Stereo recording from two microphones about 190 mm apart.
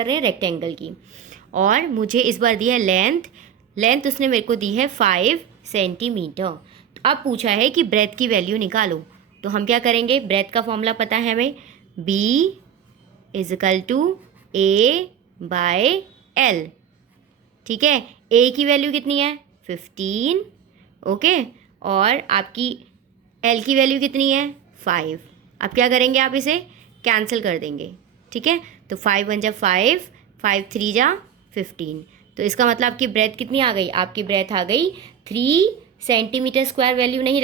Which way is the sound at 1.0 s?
40° right (ahead or behind).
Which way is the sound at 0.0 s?
25° right (ahead or behind).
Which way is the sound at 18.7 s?
35° right (ahead or behind).